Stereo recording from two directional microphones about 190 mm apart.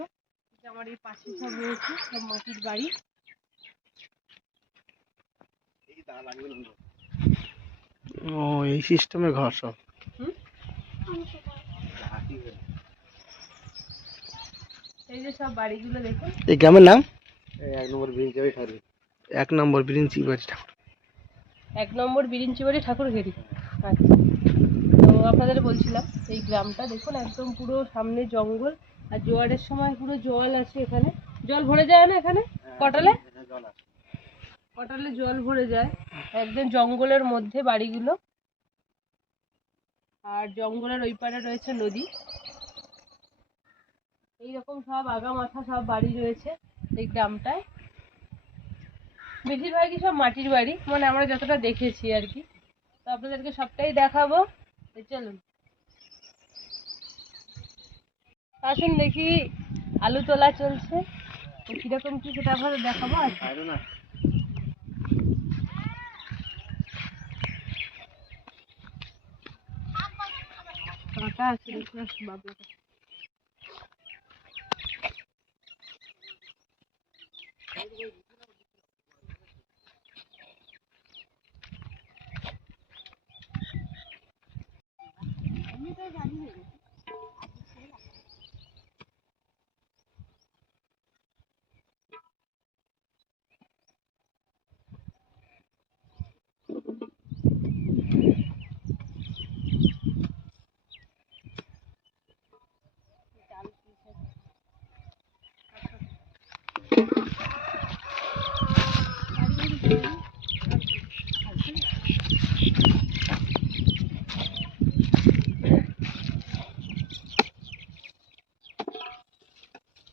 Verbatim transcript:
আমার এই পাশে সব রয়েছে সব মাটির বাড়ি। ও এই সিস্টেমে ঘর সব। এই যে সব বাড়িগুলো দেখুন। এই গ্রামের নাম এক নম্বর বিরিঞ্চি বাড়ি ঠাকুর। এক নম্বর বিরিঞ্চি বাড়ি ঠাকুর এক নম্বর বিরিঞ্চি বাড়ি ঠাকুরঘেরি। আচ্ছা, তো আপনাদের বলছিলাম এই গ্রামটা দেখুন একদম পুরো সামনে জঙ্গল, আর জোয়ারের সময় পুরো জল আছে এখানে। জল ভরে যায় না এখানে কটালে? কটালে জল ভরে যায়। একদম জঙ্গলের মধ্যে বাড়িগুলো, আর জঙ্গলের ওই পারে রয়েছে নদী। এইরকম সব আগা মাথা সব বাড়ি রয়েছে এই গ্রামটায়। বেশিরভাগই সব মাটির বাড়ি, মানে আমরা যতটা দেখেছি আর কি। তো আপনাদেরকে সবটাই দেখাবো, চলুন আসুন দেখি। আলু তোলা চলছে, কিরকম কি সেটা আপনাদের দেখাবো। কাঁটা আছে বাবলা।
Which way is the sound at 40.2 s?
45° left (ahead or behind).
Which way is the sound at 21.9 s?
Centre (ahead or behind).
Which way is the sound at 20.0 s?
5° right (ahead or behind).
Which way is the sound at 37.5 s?
5° left (ahead or behind).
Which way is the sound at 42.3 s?
20° right (ahead or behind).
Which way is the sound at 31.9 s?
25° left (ahead or behind).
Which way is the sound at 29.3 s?
45° left (ahead or behind).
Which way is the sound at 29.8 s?
20° left (ahead or behind).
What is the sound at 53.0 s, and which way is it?
A woman's voice, 20° right (ahead or behind).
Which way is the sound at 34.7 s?
60° right (ahead or behind).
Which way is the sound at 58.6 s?
15° right (ahead or behind).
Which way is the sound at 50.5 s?
55° right (ahead or behind).